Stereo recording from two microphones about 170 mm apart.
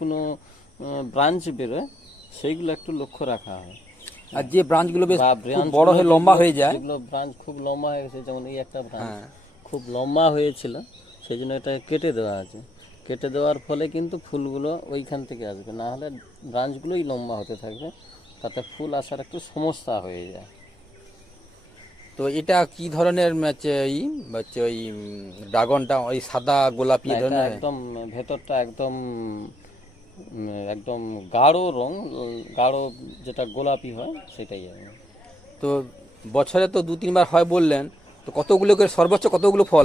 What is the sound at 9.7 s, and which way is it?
Speech, 40° left (ahead or behind).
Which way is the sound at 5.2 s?
45° left (ahead or behind).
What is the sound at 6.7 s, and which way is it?
Speech, 60° left (ahead or behind).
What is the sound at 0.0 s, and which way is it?
A man's voice, 50° left (ahead or behind).